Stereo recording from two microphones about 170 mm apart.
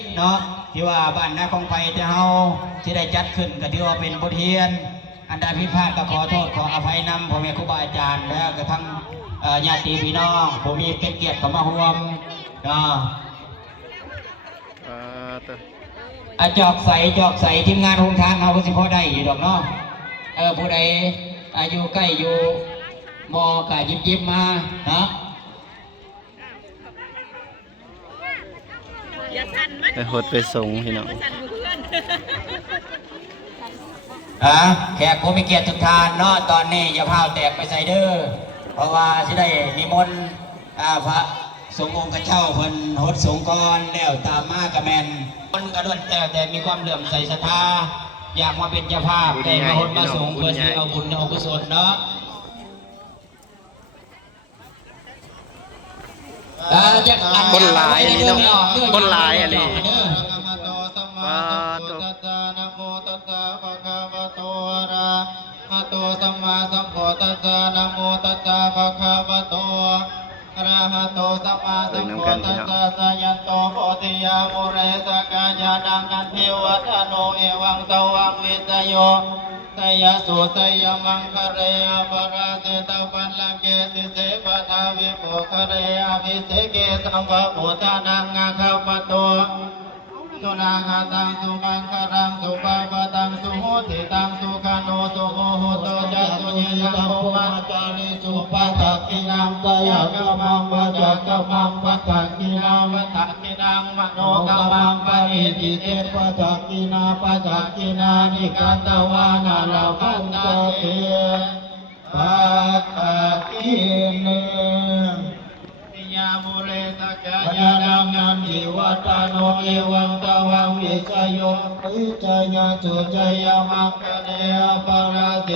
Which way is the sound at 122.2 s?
90° right.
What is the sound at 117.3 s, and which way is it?
Mantra, 60° right (ahead or behind).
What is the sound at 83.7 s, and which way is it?
Mantra, 80° right.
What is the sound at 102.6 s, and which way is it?
Mantra, 55° right (ahead or behind).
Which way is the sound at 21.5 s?
30° left (ahead or behind).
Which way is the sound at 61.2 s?
25° right (ahead or behind).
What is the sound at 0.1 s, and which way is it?
A man's voice, 20° left (ahead or behind).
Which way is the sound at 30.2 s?
40° right (ahead or behind).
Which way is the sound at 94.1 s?
60° right (ahead or behind).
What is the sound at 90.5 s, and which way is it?
Mantra, 65° right (ahead or behind).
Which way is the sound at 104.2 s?
60° right (ahead or behind).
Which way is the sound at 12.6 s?
20° left (ahead or behind).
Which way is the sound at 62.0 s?
65° right (ahead or behind).